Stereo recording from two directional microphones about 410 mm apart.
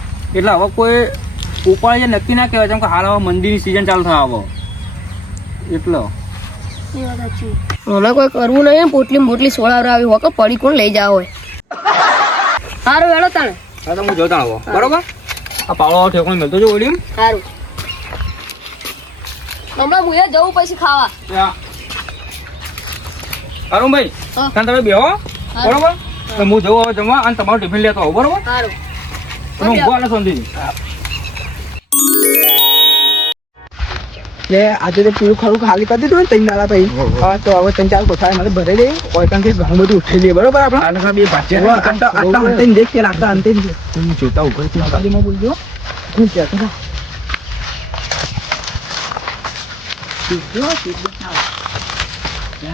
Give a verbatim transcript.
એટલે હવે કોઈ ઉપાય નક્કી ના કહેવાય, કેમ કે હાલ હવે મંદિરની સિઝન ચાલુ થાય હવે એટલે મને કોઈ કરવું નહીં. પોટલી બોટલી સોળાવરાવી હોય કે પડી કોણ લઈ જાવ હોય. સારું વેળો તાણે. હા તો હું જોતા આવો બરોબર. આ પાવડો ઠેકોણ મળતો જો ઓલી. સારું હમણાં હું જવું પછી ખાવા. સારું ભાઈ તમે બેહો બરોબર. તો હું જવું હવે જમવા અને તમારું ટિફિન લેતો આવું બરોબર. સારું ઊંઘો આલે શાંતિથી. લે આજે તો પૂરું ખરું ખાલી કરી દીધું ને ત્રણ દાડા પછી. હા તો હવે ત્રણ ચાર કોઠા મને ભરે દે. કોઈ કારણ કે ઘણું બધું ઉઠી લે બરોબર. આપણે બે ભાજ્યા આટલા અંતે દેખ કે આટલા અંતે હું જોતા ઉપર થી ગાડીમાં બોલજો. શું છે તો સીધો સીધો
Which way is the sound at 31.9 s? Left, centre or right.
Centre.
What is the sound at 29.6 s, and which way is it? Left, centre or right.
Speech, centre.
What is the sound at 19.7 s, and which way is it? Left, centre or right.
Speech, centre.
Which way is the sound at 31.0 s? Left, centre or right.
Left.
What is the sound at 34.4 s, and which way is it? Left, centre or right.
Speech, centre.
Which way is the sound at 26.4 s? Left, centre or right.
Centre.